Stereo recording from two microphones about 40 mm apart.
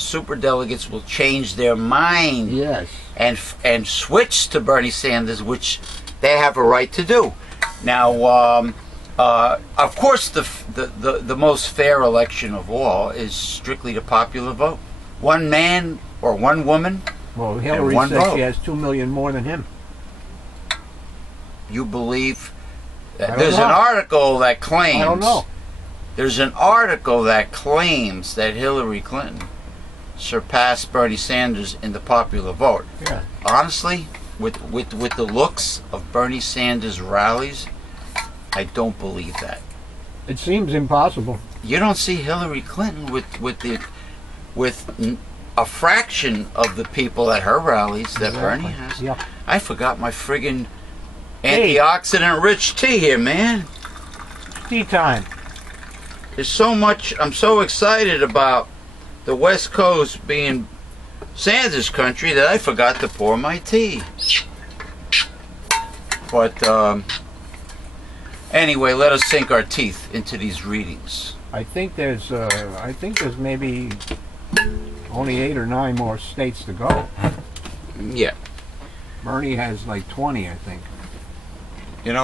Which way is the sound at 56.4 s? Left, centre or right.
Centre.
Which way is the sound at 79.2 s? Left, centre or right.
Right.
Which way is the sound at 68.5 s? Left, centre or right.
Centre.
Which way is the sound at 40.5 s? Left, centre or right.
Right.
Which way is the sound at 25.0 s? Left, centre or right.
Centre.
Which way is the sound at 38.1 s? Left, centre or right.
Centre.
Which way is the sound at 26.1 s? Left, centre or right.
Centre.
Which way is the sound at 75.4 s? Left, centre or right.
Right.